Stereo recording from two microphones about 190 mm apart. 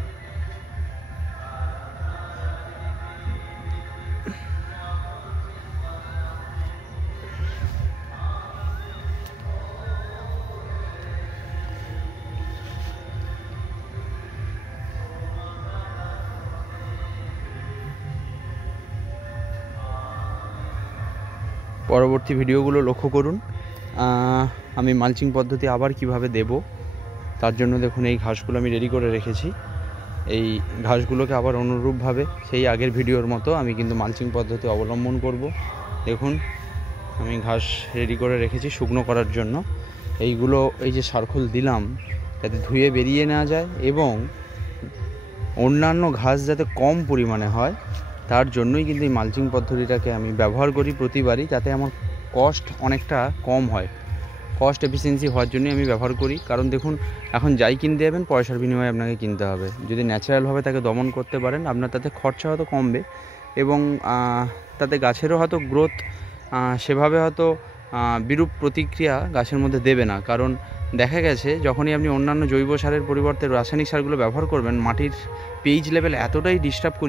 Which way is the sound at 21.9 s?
5° right (ahead or behind).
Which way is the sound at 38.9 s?
5° right (ahead or behind).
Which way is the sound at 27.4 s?
10° left (ahead or behind).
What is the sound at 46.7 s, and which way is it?
Speech, 15° left (ahead or behind).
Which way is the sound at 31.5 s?
10° left (ahead or behind).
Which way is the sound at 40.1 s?
20° left (ahead or behind).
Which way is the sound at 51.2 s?
15° left (ahead or behind).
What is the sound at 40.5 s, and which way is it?
Speech, 10° left (ahead or behind).